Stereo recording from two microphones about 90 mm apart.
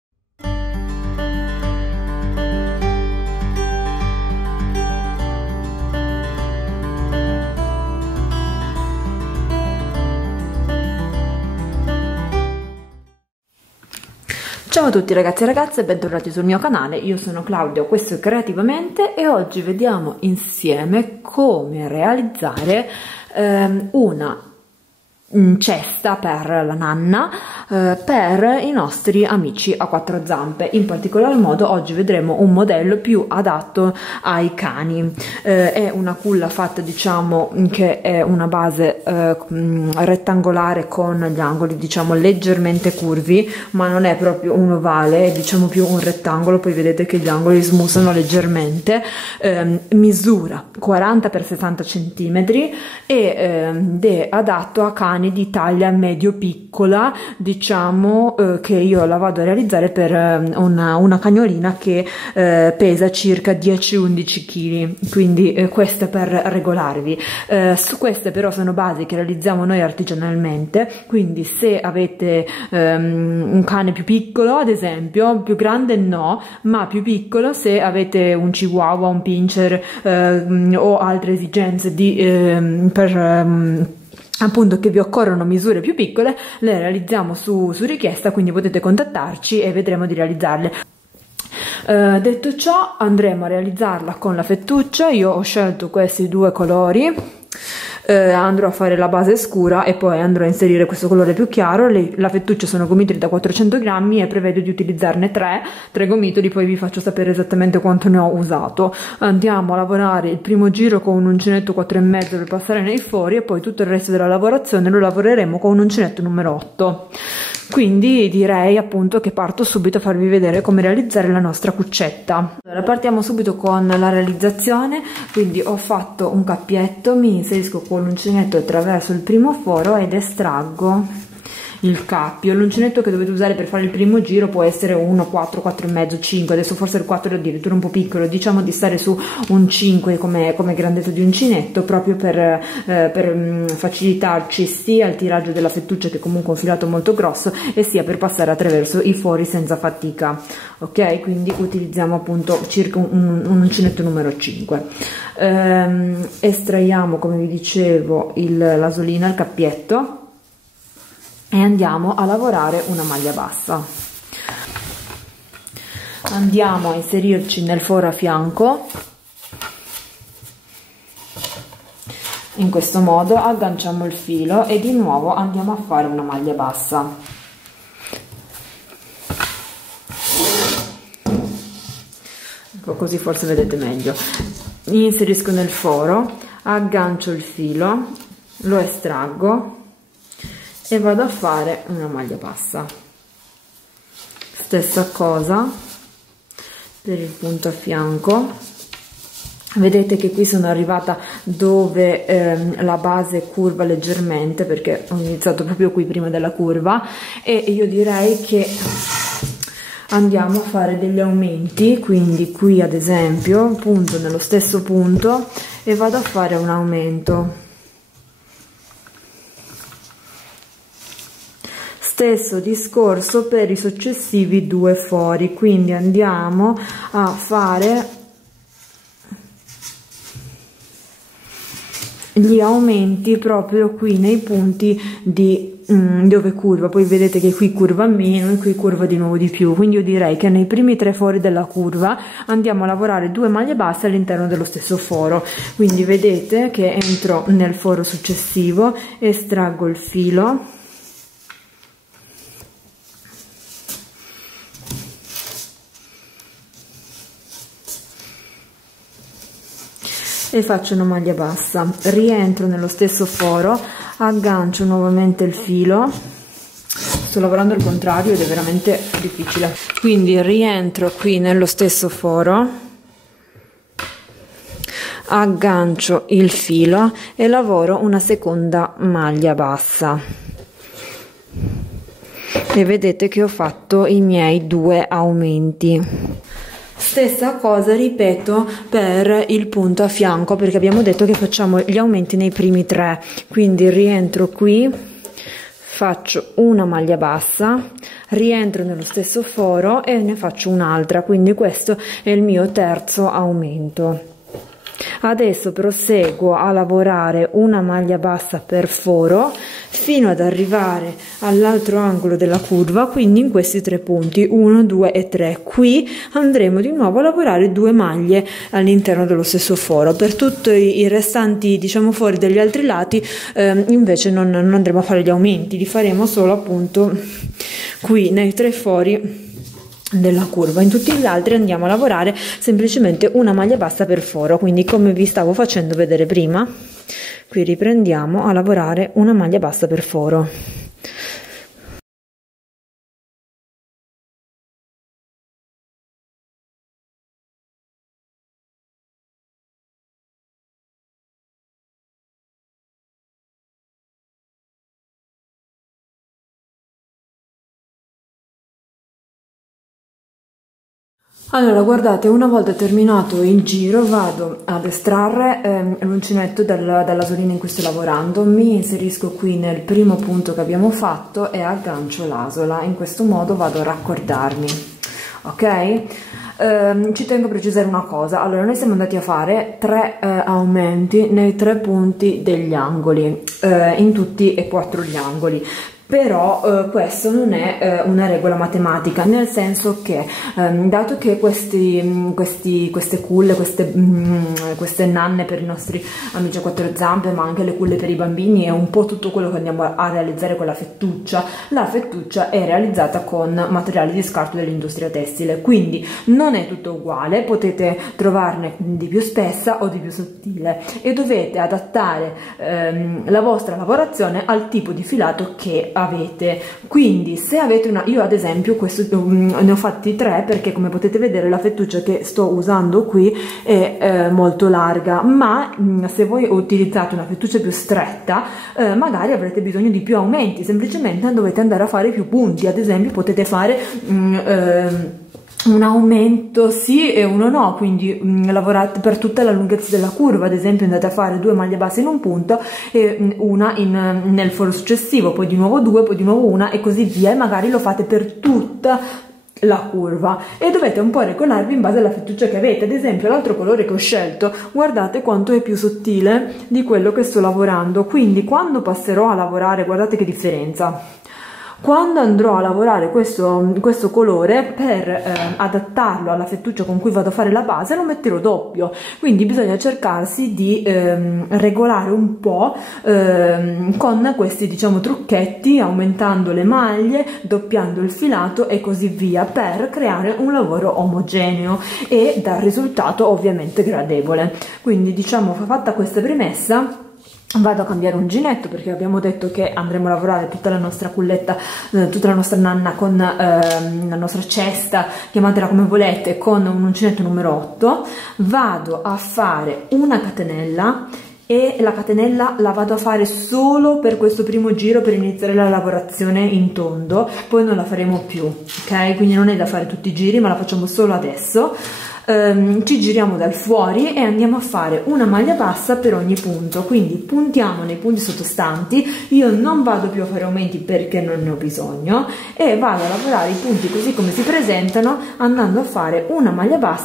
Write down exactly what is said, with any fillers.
Ciao a tutti ragazzi e ragazze, bentornati sul mio canale, io sono Claudia, questo è Creativamente e oggi vediamo insieme come realizzare ehm, una cesta per la nanna eh, per i nostri amici a quattro zampe. In particolar modo oggi vedremo un modello più adatto ai cani. Eh, è una culla fatta, diciamo, che è una base eh, rettangolare con gli angoli, diciamo, leggermente curvi, ma non è proprio un ovale, è, diciamo, più un rettangolo. Poi vedete che gli angoli smussano leggermente. Eh, misura quaranta per sessanta centimetri ed è adatto a cani di taglia medio piccola, diciamo, eh, che io la vado a realizzare per eh, una, una cagnolina che eh, pesa circa dieci undici chili, quindi eh, queste per regolarvi. Eh, su queste però sono basi che realizziamo noi artigianalmente, quindi se avete ehm, un cane più piccolo, ad esempio, più grande no, ma più piccolo, se avete un chihuahua, un pincher eh, o altre esigenze di, eh, per ehm, appunto che vi occorrono misure più piccole, le realizziamo su, su richiesta, quindi potete contattarci e vedremo di realizzarle. Uh, detto ciò, andremo a realizzarla con la fettuccia. Io ho scelto questi due colori, uh, andrò a fare la base scura e poi andrò a inserire questo colore più chiaro. Le, la fettuccia sono gomitoli da quattrocento grammi e prevedo di utilizzarne tre, tre gomitoli, poi vi faccio sapere esattamente quanto ne ho usato. Andiamo a lavorare il primo giro con un uncinetto quattro e mezzo per passare nei fori e poi tutto il resto della lavorazione lo lavoreremo con un uncinetto numero otto. Quindi direi appunto che parto subito a farvi vedere come realizzare la nostra cuccetta. Allora, partiamo subito con la realizzazione. Quindi ho fatto un cappietto, mi inserisco con l'uncinetto attraverso il primo foro ed estraggo il cappio. L'uncinetto che dovete usare per fare il primo giro può essere uno, quattro, quattro e mezzo, cinque, adesso forse il quattro è addirittura un po' piccolo, diciamo di stare su un cinque come, come grandezza di uncinetto, proprio per, eh, per mh, facilitarci sia il tiraggio della fettuccia, che comunque è un filato molto grosso, e sia per passare attraverso i fori senza fatica. Ok, quindi utilizziamo appunto circa un, un uncinetto numero cinque. Ehm, estraiamo, come vi dicevo, il, l'asolina, il cappietto, e andiamo a lavorare una maglia bassa. Andiamo a inserirci nel foro a fianco in questo modo, agganciamo il filo e di nuovo andiamo a fare una maglia bassa. Ecco, così forse vedete meglio. Mi inserisco nel foro, aggancio il filo, lo estraggo e vado a fare una maglia bassa. Stessa cosa per il punto a fianco. Vedete che qui sono arrivata dove ehm, la base curva leggermente, perché ho iniziato proprio qui prima della curva, e io direi che andiamo a fare degli aumenti. Quindi qui ad esempio punto nello stesso punto e vado a fare un aumento. Stesso discorso per i successivi due fori, quindi andiamo a fare gli aumenti proprio qui nei punti di mm, dove curva. Poi vedete che qui curva meno e qui curva di nuovo di più, quindi io direi che nei primi tre fori della curva andiamo a lavorare due maglie basse all'interno dello stesso foro. Quindi vedete che entro nel foro successivo, estraggo il filo, e faccio una maglia bassa, rientro nello stesso foro, aggancio nuovamente il filo. Sto lavorando al contrario ed è veramente difficile. Quindi rientro qui nello stesso foro, aggancio il filo e lavoro una seconda maglia bassa e vedete che ho fatto i miei due aumenti. Stessa cosa ripeto per il punto a fianco, perché abbiamo detto che facciamo gli aumenti nei primi tre, quindi rientro qui, faccio una maglia bassa, rientro nello stesso foro e ne faccio un'altra, quindi questo è il mio terzo aumento. Adesso proseguo a lavorare una maglia bassa per foro fino ad arrivare all'altro angolo della curva, quindi in questi tre punti uno, due e tre. Qui andremo di nuovo a lavorare due maglie all'interno dello stesso foro. Per tutti i restanti, diciamo, fori degli altri lati eh, invece non, non andremo a fare gli aumenti, li faremo solo appunto qui nei tre fori della curva. In tutti gli altri andiamo a lavorare semplicemente una maglia bassa per foro, quindi come vi stavo facendo vedere prima, qui riprendiamo a lavorare una maglia bassa per foro. Allora, guardate, una volta terminato il giro vado ad estrarre ehm, l'uncinetto dal, dall'asolina in cui sto lavorando, mi inserisco qui nel primo punto che abbiamo fatto e aggancio l'asola. In questo modo vado a raccordarmi, ok? Ehm, ci tengo a precisare una cosa. Allora, noi siamo andati a fare tre eh, aumenti nei tre punti degli angoli, eh, in tutti e quattro gli angoli. Però eh, questo non è eh, una regola matematica, nel senso che ehm, dato che questi, questi, queste culle, queste, mh, queste nanne per i nostri amici a quattro zampe, ma anche le culle per i bambini, è un po' tutto quello che andiamo a, a realizzare con la fettuccia, la fettuccia è realizzata con materiali di scarto dell'industria tessile, quindi non è tutto uguale, potete trovarne di più spessa o di più sottile e dovete adattare ehm, la vostra lavorazione al tipo di filato che avete. Quindi se avete una, io ad esempio questo um, ne ho fatti tre perché come potete vedere la fettuccia che sto usando qui è eh, molto larga, ma mh, se voi utilizzate una fettuccia più stretta eh, magari avrete bisogno di più aumenti, semplicemente dovete andare a fare più punti. Ad esempio potete fare mh, eh, un aumento sì e uno no, quindi mh, lavorate per tutta la lunghezza della curva, ad esempio andate a fare due maglie basse in un punto e mh, una in, nel foro successivo, poi di nuovo due, poi di nuovo una e così via, e magari lo fate per tutta la curva e dovete un po' regolarvi in base alla fettuccia che avete. Ad esempio l'altro colore che ho scelto, guardate quanto è più sottile di quello che sto lavorando, quindi quando passerò a lavorare, guardate che differenza. Quando andrò a lavorare questo, questo colore per eh, adattarlo alla fettuccia con cui vado a fare la base lo metterò doppio, quindi bisogna cercarsi di ehm, regolare un po' ehm, con questi, diciamo, trucchetti, aumentando le maglie, doppiando il filato e così via, per creare un lavoro omogeneo e dal risultato ovviamente gradevole. Quindi, diciamo, fatta questa premessa, vado a cambiare uncinetto perché abbiamo detto che andremo a lavorare tutta la nostra culletta, eh, tutta la nostra nanna con eh, la nostra cesta, chiamatela come volete, con un uncinetto numero otto. Vado a fare una catenella e la catenella la vado a fare solo per questo primo giro, per iniziare la lavorazione in tondo, poi non la faremo più, ok? Quindi non è da fare tutti i giri, ma la facciamo solo adesso. Um, ci giriamo dal fuori e andiamo a fare una maglia bassa per ogni punto, quindi puntiamo nei punti sottostanti. Io non vado più a fare aumenti perché non ne ho bisogno e vado a lavorare i punti così come si presentano, andando a fare una maglia bassa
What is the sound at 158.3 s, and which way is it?
Speech, 25° left (ahead or behind).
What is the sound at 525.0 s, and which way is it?
Speech, 30° left (ahead or behind).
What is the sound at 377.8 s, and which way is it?
A woman's voice, 20° left (ahead or behind).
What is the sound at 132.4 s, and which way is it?
A woman's voice, 25° left (ahead or behind).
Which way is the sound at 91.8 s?
20° left (ahead or behind).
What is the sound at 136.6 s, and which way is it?
A woman's voice, 20° left (ahead or behind).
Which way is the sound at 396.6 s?
30° left (ahead or behind).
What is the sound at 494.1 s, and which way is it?
Speech, 30° left (ahead or behind).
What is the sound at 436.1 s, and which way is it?
Speech, 20° left (ahead or behind).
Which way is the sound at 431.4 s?
20° left (ahead or behind).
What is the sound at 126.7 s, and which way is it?
A woman's voice, 20° left (ahead or behind).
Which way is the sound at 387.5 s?
20° left (ahead or behind).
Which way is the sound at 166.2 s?
20° left (ahead or behind).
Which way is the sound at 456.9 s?
25° left (ahead or behind).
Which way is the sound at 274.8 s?
Centre (ahead or behind).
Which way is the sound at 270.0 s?
5° right (ahead or behind).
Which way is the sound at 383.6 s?
20° left (ahead or behind).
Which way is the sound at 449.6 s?
30° left (ahead or behind).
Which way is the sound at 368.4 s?
35° left (ahead or behind).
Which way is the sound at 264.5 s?
25° left (ahead or behind).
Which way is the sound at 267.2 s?
15° left (ahead or behind).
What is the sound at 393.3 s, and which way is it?
Speech, 30° left (ahead or behind).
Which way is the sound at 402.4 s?
30° left (ahead or behind).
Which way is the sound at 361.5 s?
5° left (ahead or behind).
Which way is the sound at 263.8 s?
20° left (ahead or behind).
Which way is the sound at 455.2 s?
15° left (ahead or behind).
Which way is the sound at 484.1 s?
30° left (ahead or behind).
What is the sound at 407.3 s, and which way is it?
A woman's voice, 30° left (ahead or behind).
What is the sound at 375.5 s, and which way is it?
A woman's voice, 35° left (ahead or behind).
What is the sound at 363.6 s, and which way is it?
A woman's voice, 25° left (ahead or behind).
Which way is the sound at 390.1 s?
35° left (ahead or behind).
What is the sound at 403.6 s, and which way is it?
Speech, 30° left (ahead or behind).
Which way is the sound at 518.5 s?
30° left (ahead or behind).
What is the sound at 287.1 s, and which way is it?
Speech, centre (ahead or behind).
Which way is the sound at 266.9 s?
20° left (ahead or behind).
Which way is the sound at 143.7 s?
20° left (ahead or behind).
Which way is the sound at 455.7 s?
Centre (ahead or behind).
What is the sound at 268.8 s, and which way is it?
Speech, 20° left (ahead or behind).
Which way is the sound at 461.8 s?
5° left (ahead or behind).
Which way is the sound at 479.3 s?
30° left (ahead or behind).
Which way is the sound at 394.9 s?
30° left (ahead or behind).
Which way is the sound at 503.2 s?
35° left (ahead or behind).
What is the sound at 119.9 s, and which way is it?
Speech, 10° left (ahead or behind).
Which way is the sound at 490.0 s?
30° left (ahead or behind).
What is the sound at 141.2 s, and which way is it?
A woman's voice, 25° left (ahead or behind).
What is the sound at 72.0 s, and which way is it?
A woman's voice, 20° left (ahead or behind).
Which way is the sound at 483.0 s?
15° left (ahead or behind).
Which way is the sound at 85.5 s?
15° left (ahead or behind).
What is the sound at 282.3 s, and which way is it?
Speech, 15° left (ahead or behind).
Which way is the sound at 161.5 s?
20° left (ahead or behind).